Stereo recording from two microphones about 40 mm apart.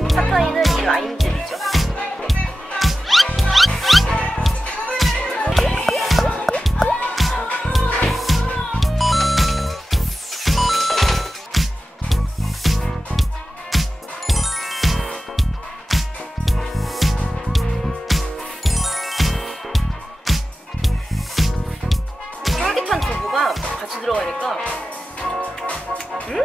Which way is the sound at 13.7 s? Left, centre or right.
Centre.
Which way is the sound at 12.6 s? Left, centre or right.
Centre.